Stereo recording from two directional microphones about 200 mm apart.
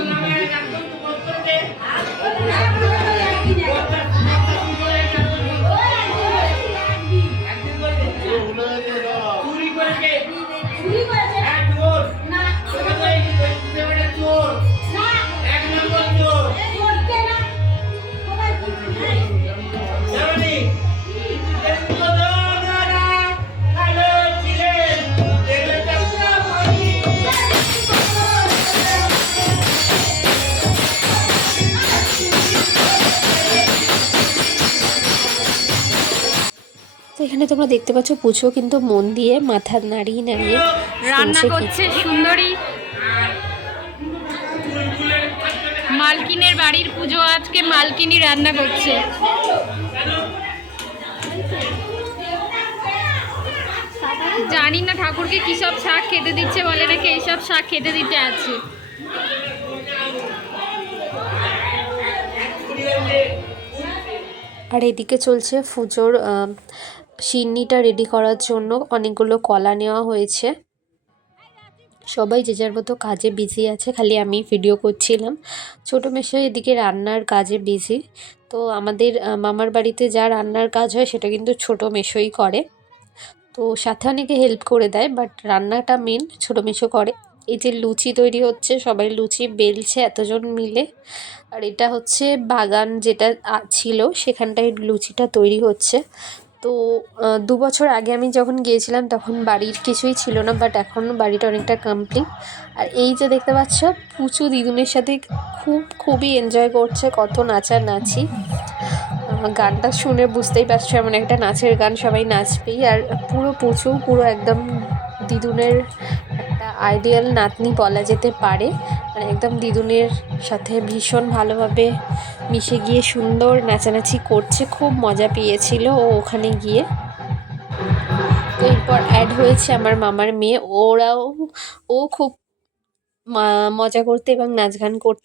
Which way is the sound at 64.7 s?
30° right (ahead or behind).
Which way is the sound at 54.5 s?
Centre (ahead or behind).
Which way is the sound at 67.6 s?
20° right (ahead or behind).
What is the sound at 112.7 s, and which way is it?
A woman's voice, 20° right (ahead or behind).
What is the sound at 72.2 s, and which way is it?
A woman's voice, 20° right (ahead or behind).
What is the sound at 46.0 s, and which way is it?
A woman's voice, 5° right (ahead or behind).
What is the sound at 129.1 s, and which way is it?
A woman's voice, 25° right (ahead or behind).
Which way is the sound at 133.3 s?
30° right (ahead or behind).